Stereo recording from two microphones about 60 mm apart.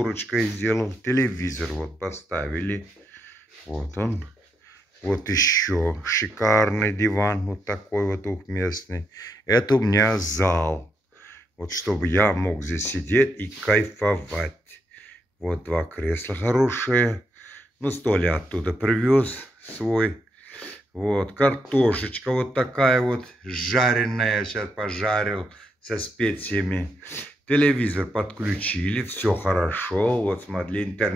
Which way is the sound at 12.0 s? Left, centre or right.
Left.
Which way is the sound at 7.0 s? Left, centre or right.
Left.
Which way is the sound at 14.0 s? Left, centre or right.
Left.